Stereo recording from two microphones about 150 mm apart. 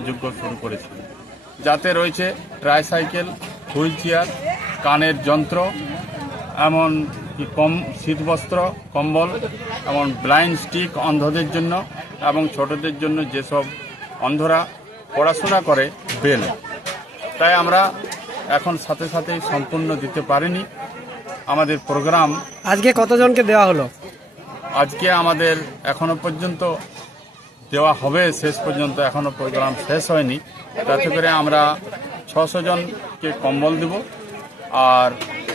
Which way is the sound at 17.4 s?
15° left (ahead or behind).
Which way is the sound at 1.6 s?
15° left (ahead or behind).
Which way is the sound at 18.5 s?
10° left (ahead or behind).